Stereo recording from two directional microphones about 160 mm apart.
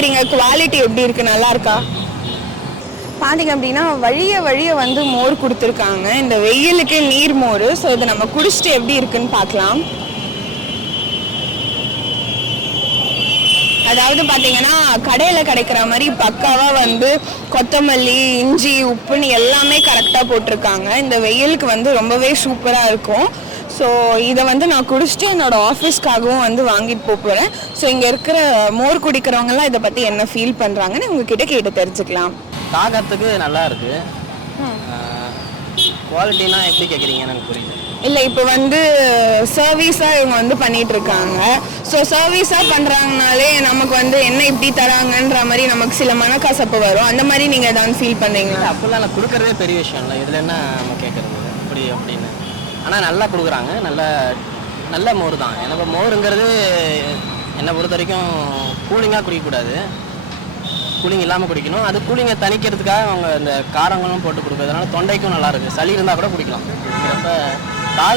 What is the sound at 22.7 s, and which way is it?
Speech, 45° right (ahead or behind).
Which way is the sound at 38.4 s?
55° right (ahead or behind).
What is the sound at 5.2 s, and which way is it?
A man's voice, 45° right (ahead or behind).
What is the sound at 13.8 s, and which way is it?
A man's voice, 45° right (ahead or behind).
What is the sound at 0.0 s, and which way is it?
A man's voice, 50° right (ahead or behind).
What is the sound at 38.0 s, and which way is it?
A woman's voice, 35° right (ahead or behind).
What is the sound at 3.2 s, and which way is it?
A woman's voice, 15° right (ahead or behind).